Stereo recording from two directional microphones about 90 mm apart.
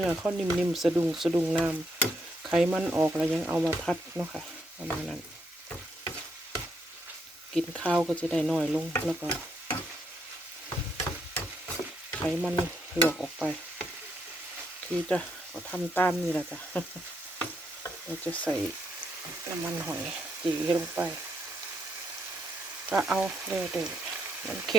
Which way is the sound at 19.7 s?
20° right (ahead or behind).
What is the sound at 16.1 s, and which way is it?
Frying, centre (ahead or behind).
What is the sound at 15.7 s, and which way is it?
Speech, 20° left (ahead or behind).